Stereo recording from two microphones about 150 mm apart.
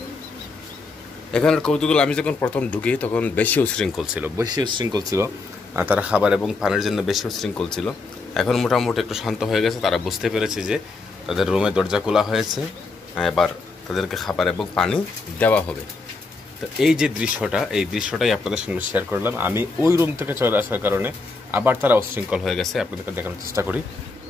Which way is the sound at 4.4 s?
25° right (ahead or behind).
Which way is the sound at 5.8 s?
10° right (ahead or behind).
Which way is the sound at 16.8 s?
5° right (ahead or behind).